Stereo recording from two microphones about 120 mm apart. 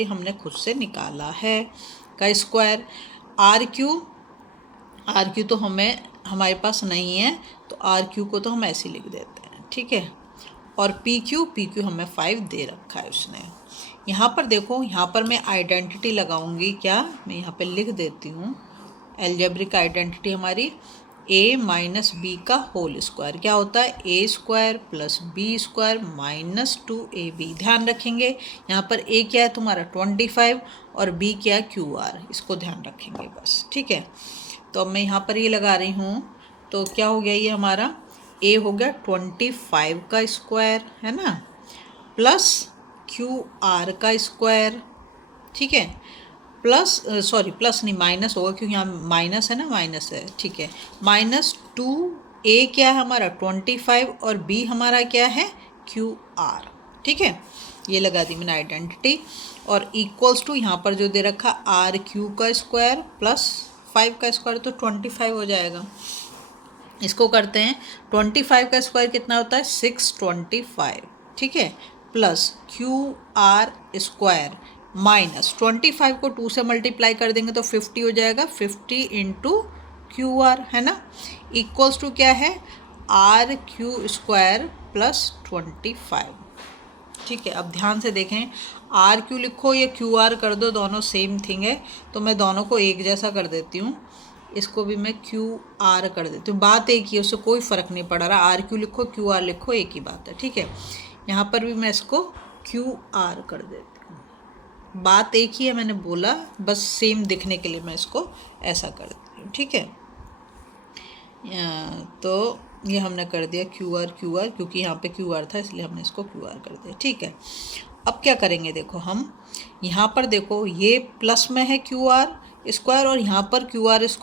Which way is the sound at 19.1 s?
90° right.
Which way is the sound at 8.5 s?
90° right.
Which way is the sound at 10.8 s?
90° right.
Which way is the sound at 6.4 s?
90° right.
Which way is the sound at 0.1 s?
90° right.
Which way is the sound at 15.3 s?
90° right.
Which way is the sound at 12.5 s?
90° right.